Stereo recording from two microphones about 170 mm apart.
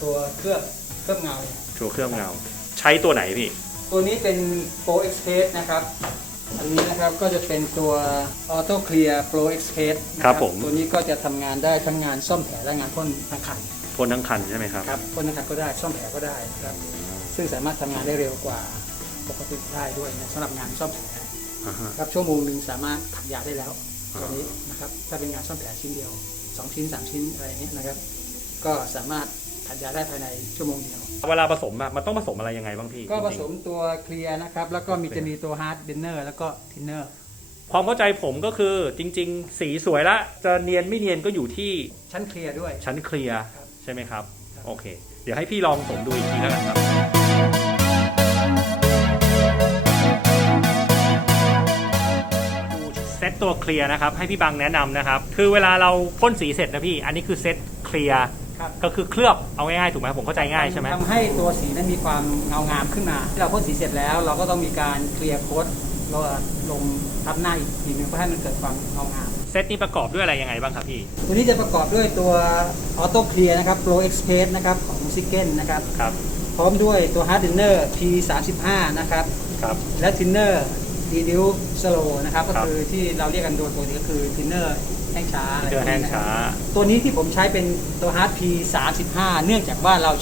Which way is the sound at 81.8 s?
10° left (ahead or behind).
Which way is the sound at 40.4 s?
15° right (ahead or behind).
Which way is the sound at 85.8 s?
Centre (ahead or behind).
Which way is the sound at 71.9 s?
15° left (ahead or behind).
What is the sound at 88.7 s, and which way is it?
Speech, 5° left (ahead or behind).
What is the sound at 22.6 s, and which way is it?
Speech, 10° left (ahead or behind).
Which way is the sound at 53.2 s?
Centre (ahead or behind).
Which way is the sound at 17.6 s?
20° right (ahead or behind).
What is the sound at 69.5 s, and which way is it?
Speech, centre (ahead or behind).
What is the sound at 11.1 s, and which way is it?
Speech, 10° right (ahead or behind).